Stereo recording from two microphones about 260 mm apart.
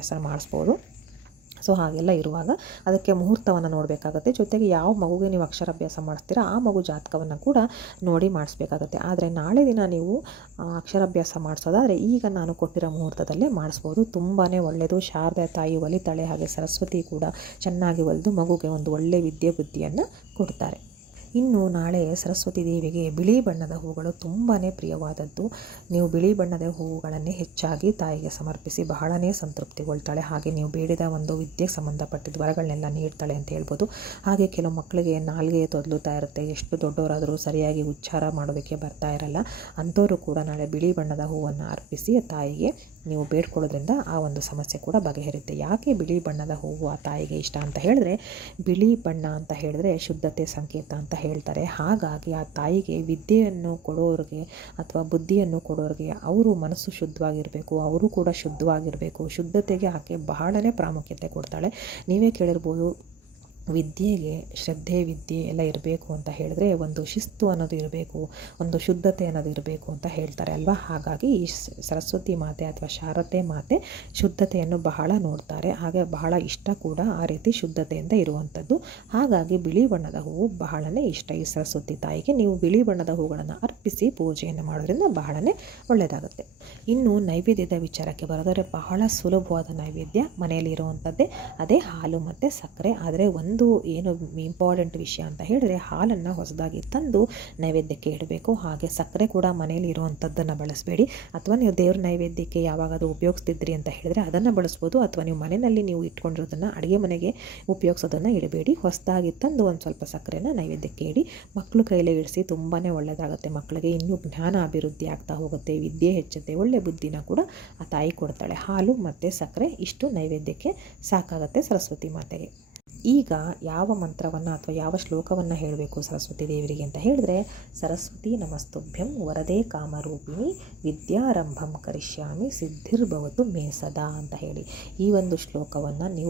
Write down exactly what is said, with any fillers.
ಹೆಸರು ಮಾಡಿಸ್ಬೋದು. ಸೊ ಹಾಗೆಲ್ಲ ಇರುವಾಗ ಅದಕ್ಕೆ ಮುಹೂರ್ತವನ್ನು ನೋಡಬೇಕಾಗುತ್ತೆ. ಜೊತೆಗೆ ಯಾವ ಮಗುಗೆ ನೀವು ಅಕ್ಷರಾಭ್ಯಾಸ ಮಾಡಿಸ್ತೀರಾ ಆ ಮಗು ಜಾತಕವನ್ನು ಕೂಡ ನೋಡಿ ಮಾಡಿಸ್ಬೇಕಾಗುತ್ತೆ. ಆದರೆ ನಾಳೆ ದಿನ ನೀವು ಅಕ್ಷರಾಭ್ಯಾಸ ಮಾಡಿಸೋದಾದರೆ ಈಗ ನಾನು ಕೊಟ್ಟಿರೋ ಮುಹೂರ್ತದಲ್ಲೇ ಮಾಡಿಸ್ಬೋದು. ತುಂಬಾ ಒಳ್ಳೆಯದು. ಶಾರದೆ ತಾಯಿ ಒಲಿತಾಳೆ, ಹಾಗೆ ಸರಸ್ವತಿ ಕೂಡ ಚೆನ್ನಾಗಿ ಒಲಿದು ಮಗುಗೆ ಒಂದು ಒಳ್ಳೆಯ ವಿದ್ಯೆ ಬುದ್ಧಿಯನ್ನು ಕೊಡ್ತಾರೆ. ಇನ್ನು ನಾಳೆ ಸರಸ್ವತಿ ದೇವಿಗೆ ಬಿಳಿ ಬಣ್ಣದ ಹೂಗಳು ತುಂಬಾ ಪ್ರಿಯವಾದದ್ದು. ನೀವು ಬಿಳಿ ಬಣ್ಣದ ಹೂವುಗಳನ್ನೇ ಹೆಚ್ಚಾಗಿ ತಾಯಿಗೆ ಸಮರ್ಪಿಸಿ ಬಹಳನೇ ಸಂತೃಪ್ತಿಗೊಳ್ತಾಳೆ. ಹಾಗೆ ನೀವು ಬೇಡಿದ ಒಂದು ವಿದ್ಯೆಗೆ ಸಂಬಂಧಪಟ್ಟಿದ್ದ ವರಗಳನ್ನೆಲ್ಲ ನೀಡ್ತಾಳೆ ಅಂತ ಹೇಳ್ಬೋದು. ಹಾಗೆ ಕೆಲವು ಮಕ್ಕಳಿಗೆ ನಾಲ್ಗೆ ತೊದಲುತ್ತಾ ಇರುತ್ತೆ, ಎಷ್ಟು ದೊಡ್ಡವರಾದರೂ ಸರಿಯಾಗಿ ಉಚ್ಚಾರ ಮಾಡೋದಕ್ಕೆ ಬರ್ತಾ ಇರಲ್ಲ. ಅಂಥವರು ಕೂಡ ನಾಳೆ ಬಿಳಿ ಬಣ್ಣದ ಹೂವನ್ನು ಅರ್ಪಿಸಿ ತಾಯಿಗೆ ನೀವು ಬೇಡ್ಕೊಳ್ಳೋದ್ರಿಂದ ಆ ಒಂದು ಸಮಸ್ಯೆ ಕೂಡ ಬಗೆಹರಿಯುತ್ತೆ. ಯಾಕೆ ಬಿಳಿ ಬಣ್ಣದ ಹೂವು ಆ ತಾಯಿಗೆ ಇಷ್ಟ ಅಂತ ಹೇಳಿದ್ರೆ, ಬಿಳಿ ಬಣ್ಣ ಅಂತ ಹೇಳಿದ್ರೆ ಶುದ್ಧತೆ ಸಂಕೇತ ಅಂತ ಹೇಳ್ತಾರೆ. ಹಾಗಾಗಿ ಆ ತಾಯಿಗೆ ವಿದ್ಯೆಯನ್ನು ಕೊಡೋರಿಗೆ ಅಥವಾ ಬುದ್ಧಿಯನ್ನು ಕೊಡೋರಿಗೆ ಅವರು ಮನಸ್ಸು ಶುದ್ಧವಾಗಿರಬೇಕು, ಅವರು ಕೂಡ ಶುದ್ಧವಾಗಿರಬೇಕು. ಶುದ್ಧತೆಗೆ ಆಕೆ ಬಹಳನೇ ಪ್ರಾಮುಖ್ಯತೆ ಕೊಡ್ತಾಳೆ. ನೀವೇ ಕೇಳಿರ್ಬೋದು, ವಿದ್ಯೆಗೆ ಶ್ರದ್ಧೆ ವಿದ್ಯೆ ಎಲ್ಲ ಇರಬೇಕು ಅಂತ ಹೇಳಿದ್ರೆ ಒಂದು ಶಿಸ್ತು ಅನ್ನೋದು ಇರಬೇಕು, ಒಂದು ಶುದ್ಧತೆ ಅನ್ನೋದು ಇರಬೇಕು ಅಂತ ಹೇಳ್ತಾರೆ ಅಲ್ವಾ. ಹಾಗಾಗಿ ಈ ಸರಸ್ವತಿ ಮಾತೆ ಅಥವಾ ಶಾರದೆ ಮಾತೆ ಶುದ್ಧತೆಯನ್ನು ಬಹಳ ನೋಡ್ತಾರೆ, ಹಾಗೆ ಬಹಳ ಇಷ್ಟ ಕೂಡ ಆ ರೀತಿ ಶುದ್ಧತೆಯಿಂದ ಇರುವಂಥದ್ದು. ಹಾಗಾಗಿ ಬಿಳಿ ಬಣ್ಣದ ಹೂವು ಬಹಳನೇ ಇಷ್ಟ ಈ ಸರಸ್ವತಿ ತಾಯಿಗೆ. ನೀವು ಬಿಳಿ ಬಣ್ಣದ ಹೂಗಳನ್ನು ಅರ್ಪಿಸಿ ಪೂಜೆಯನ್ನು ಮಾಡೋದ್ರಿಂದ ಬಹಳನೇ ಒಳ್ಳೆಯದಾಗುತ್ತೆ. ಇನ್ನು ನೈವೇದ್ಯದ ವಿಚಾರಕ್ಕೆ ಬರೋದರೆ ಬಹಳ ಸುಲಭವಾದ ನೈವೇದ್ಯ ಮನೆಯಲ್ಲಿ ಇರುವಂಥದ್ದೇ, ಅದೇ ಹಾಲು ಮತ್ತು ಸಕ್ಕರೆ. ಆದರೆ ಒಂದು ಏನು ಇಂಪಾರ್ಟೆಂಟ್ ವಿಷಯ ಅಂತ ಹೇಳಿದ್ರೆ ಹಾಲನ್ನು ಹೊಸದಾಗಿ ತಂದು ನೈವೇದ್ಯಕ್ಕೆ ಇಡಬೇಕು. ಹಾಗೆ ಸಕ್ಕರೆ ಕೂಡ ಮನೆಯಲ್ಲಿ ಇರುವಂಥದ್ದನ್ನು ಬಳಸಬೇಡಿ. ಅಥವಾ ನೀವು ದೇವ್ರ ನೈವೇದ್ಯಕ್ಕೆ ಯಾವಾಗಾದರೂ ಉಪಯೋಗಿಸ್ತಿದ್ರಿ ಅಂತ ಹೇಳಿದ್ರೆ ಅದನ್ನು ಬಳಸ್ಬೋದು. ಅಥವಾ ನೀವು ಮನೆಯಲ್ಲಿ ನೀವು ಇಟ್ಕೊಂಡಿರೋದನ್ನು ಅಡುಗೆ ಮನೆಗೆ ಉಪಯೋಗಿಸೋದನ್ನು ಇಡಬೇಡಿ. ಹೊಸದಾಗಿ ತಂದು ಒಂದು ಸ್ವಲ್ಪ ಸಕ್ಕರೆನ ನೈವೇದ್ಯಕ್ಕೆ ಇಡಿ. ಮಕ್ಕಳು ಕೈಲೇ ಇಡಿಸಿ, ತುಂಬಾ ಒಳ್ಳೆಯದಾಗುತ್ತೆ. ಮಕ್ಕಳಿಗೆ ಇನ್ನೂ ಜ್ಞಾನ ಅಭಿವೃದ್ಧಿ ಆಗ್ತಾ ಹೋಗುತ್ತೆ, ವಿದ್ಯೆ ಹೆಚ್ಚುತ್ತೆ, ಒಳ್ಳೆ ಬುದ್ಧಿನ ಕೂಡ ಆ ತಾಯಿ ಕೊಡ್ತಾಳೆ. ಹಾಲು ಮತ್ತು ಸಕ್ಕರೆ ಇಷ್ಟು ನೈವೇದ್ಯಕ್ಕೆ ಸಾಕಾಗುತ್ತೆ ಸರಸ್ವತಿ ಮಾತೆಗೆ. ಈಗ ಯಾವ ಮಂತ್ರವನ್ನು ಅಥವಾ ಯಾವ ಶ್ಲೋಕವನ್ನು ಹೇಳಬೇಕು ಸರಸ್ವತಿ ದೇವರಿಗೆ ಅಂತ ಹೇಳಿದ್ರೆ, ಸರಸ್ವತಿ ನಮಸ್ತುಭ್ಯಂ ವರದೇ ಕಾಮರೂಪಿಣಿ ವಿದ್ಯಾರಂಭಂ ಕರಿಷ್ಯಾಮಿ ಸಿದ್ಧಿರ್ಭವತು ಮೇ ಸದಾ ಅಂತ ಹೇಳಿ ಈ ಒಂದು ಶ್ಲೋಕವನ್ನು ನೀವು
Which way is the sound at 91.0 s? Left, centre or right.
Right.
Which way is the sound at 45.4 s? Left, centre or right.
Right.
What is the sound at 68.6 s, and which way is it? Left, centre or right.
Speech, right.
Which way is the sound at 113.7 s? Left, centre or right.
Right.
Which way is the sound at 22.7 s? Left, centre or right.
Right.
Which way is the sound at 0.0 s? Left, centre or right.
Right.